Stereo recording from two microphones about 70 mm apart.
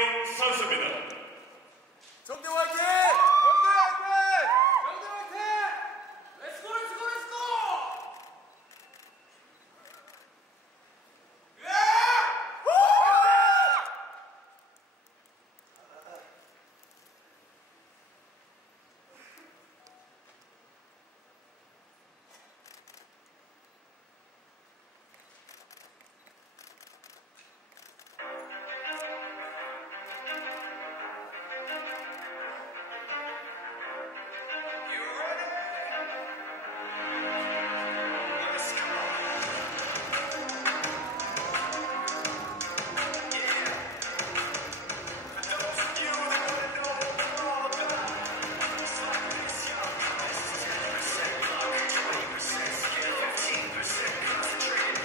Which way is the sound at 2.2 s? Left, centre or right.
Left.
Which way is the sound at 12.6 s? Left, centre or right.
Left.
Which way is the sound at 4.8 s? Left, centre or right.
Centre.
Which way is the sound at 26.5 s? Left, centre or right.
Left.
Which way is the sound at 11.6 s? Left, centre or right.
Centre.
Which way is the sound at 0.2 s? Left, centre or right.
Right.